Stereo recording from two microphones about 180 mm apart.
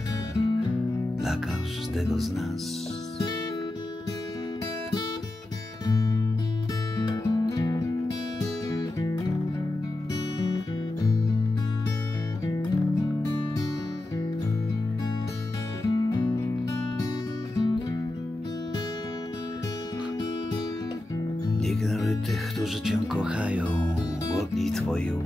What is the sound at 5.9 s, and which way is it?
Music, 20° left (ahead or behind).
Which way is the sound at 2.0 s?
Centre (ahead or behind).